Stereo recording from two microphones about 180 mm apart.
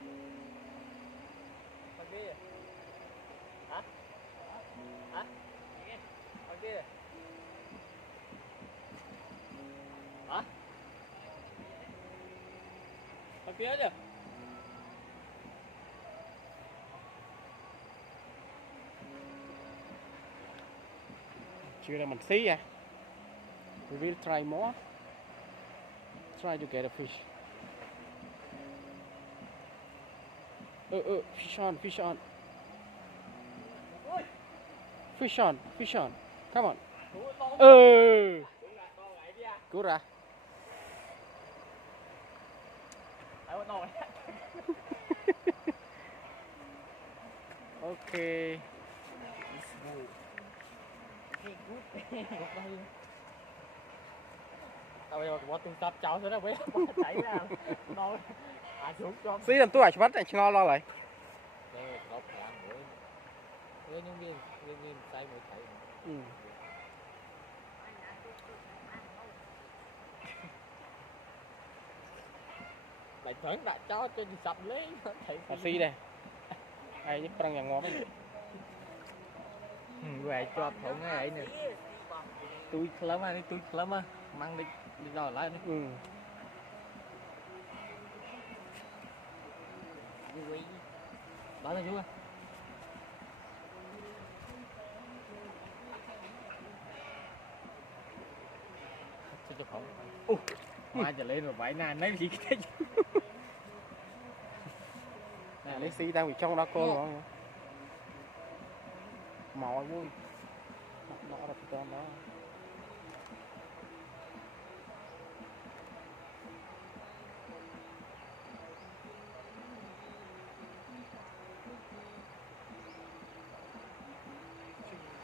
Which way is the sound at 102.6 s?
15° right (ahead or behind).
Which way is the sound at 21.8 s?
45° right (ahead or behind).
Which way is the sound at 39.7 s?
25° right (ahead or behind).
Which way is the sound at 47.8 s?
Centre (ahead or behind).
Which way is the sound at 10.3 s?
30° left (ahead or behind).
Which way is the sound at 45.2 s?
10° right (ahead or behind).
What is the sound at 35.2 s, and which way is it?
Speech, 35° right (ahead or behind).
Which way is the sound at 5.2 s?
25° left (ahead or behind).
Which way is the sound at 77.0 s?
35° right (ahead or behind).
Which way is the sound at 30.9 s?
35° right (ahead or behind).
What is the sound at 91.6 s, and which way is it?
Speech, 30° left (ahead or behind).